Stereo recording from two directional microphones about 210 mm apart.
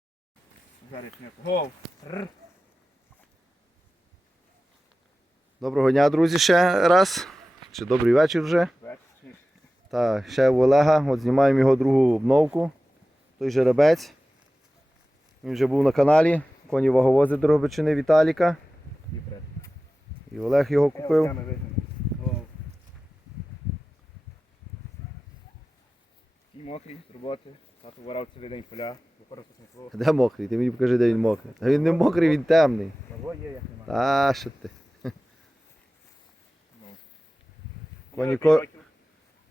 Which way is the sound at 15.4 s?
Centre (ahead or behind).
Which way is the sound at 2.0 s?
20° left (ahead or behind).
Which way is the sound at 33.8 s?
Centre (ahead or behind).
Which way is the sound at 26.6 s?
30° left (ahead or behind).